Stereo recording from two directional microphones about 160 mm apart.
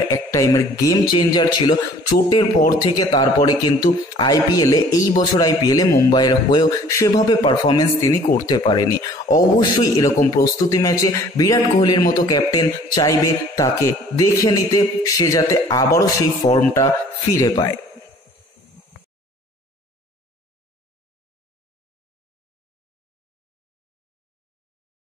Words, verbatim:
এক টাইমের game changer ছিল। চোটের পর থেকে তারপরে কিন্তু আইপিএলে এই বছর আইপিএলে মুম্বাইয়ের হয়েও সেভাবে পারফরমেন্স তিনি করতে পারেনি। অবশ্যই এরকম প্রস্তুতি ম্যাচে বিরাট কোহলির মতো ক্যাপ্টেন চাইবে তাকে দেখে নিতে, সে যাতে আবারও সেই ফর্মটা ফিরে পায়।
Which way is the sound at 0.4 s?
20° left (ahead or behind).